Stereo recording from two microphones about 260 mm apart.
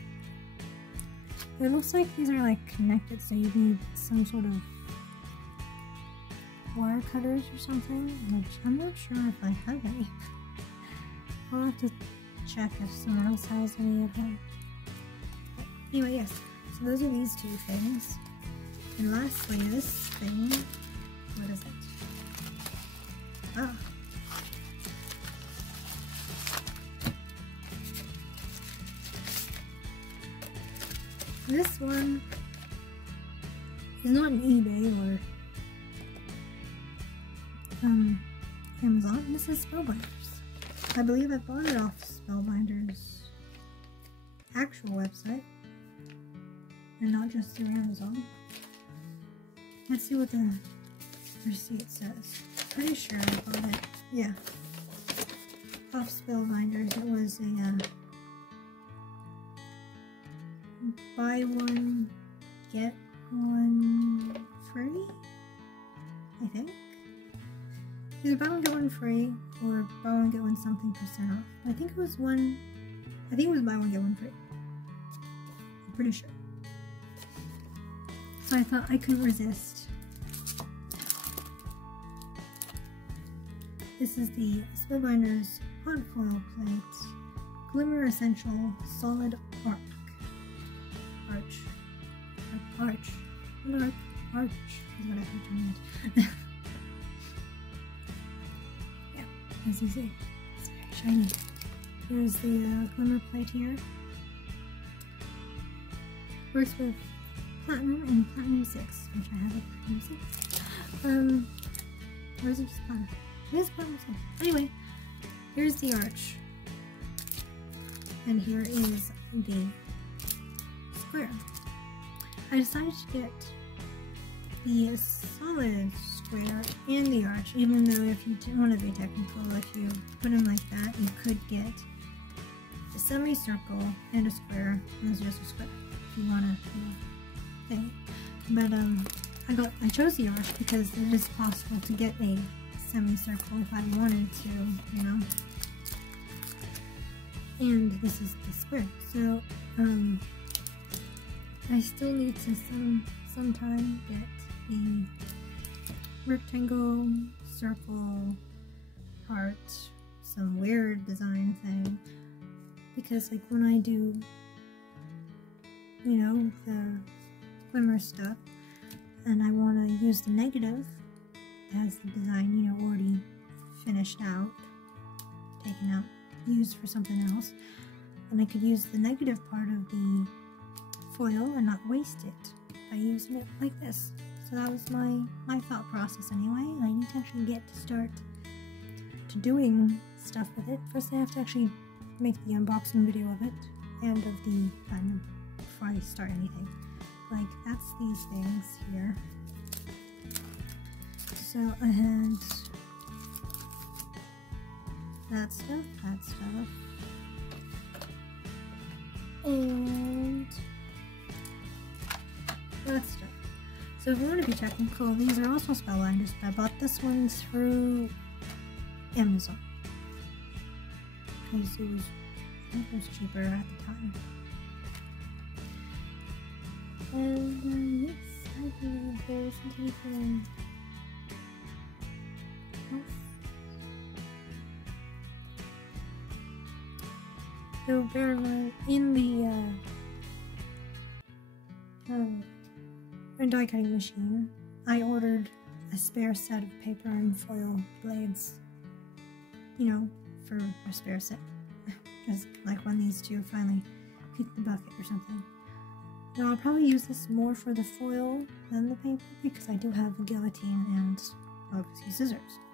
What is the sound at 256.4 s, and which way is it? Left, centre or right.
Speech, left.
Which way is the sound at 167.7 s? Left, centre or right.
Left.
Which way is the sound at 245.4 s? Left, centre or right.
Left.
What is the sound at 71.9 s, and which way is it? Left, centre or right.
Speech, left.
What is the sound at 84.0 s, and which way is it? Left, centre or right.
Speech, left.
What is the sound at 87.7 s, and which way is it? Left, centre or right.
Speech, left.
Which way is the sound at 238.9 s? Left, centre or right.
Left.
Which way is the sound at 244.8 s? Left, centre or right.
Left.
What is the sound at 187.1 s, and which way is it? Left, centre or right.
Speech, left.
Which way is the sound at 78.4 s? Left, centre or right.
Left.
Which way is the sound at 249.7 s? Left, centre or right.
Left.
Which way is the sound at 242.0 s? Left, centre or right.
Centre.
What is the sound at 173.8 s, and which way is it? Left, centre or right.
Speech, left.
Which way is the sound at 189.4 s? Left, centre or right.
Left.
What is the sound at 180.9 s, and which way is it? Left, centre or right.
Speech, left.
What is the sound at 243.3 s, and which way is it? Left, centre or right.
Music, left.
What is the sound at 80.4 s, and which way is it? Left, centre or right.
Music, centre.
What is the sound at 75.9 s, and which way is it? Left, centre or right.
Speech, left.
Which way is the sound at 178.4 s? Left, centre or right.
Left.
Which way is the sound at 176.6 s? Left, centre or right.
Left.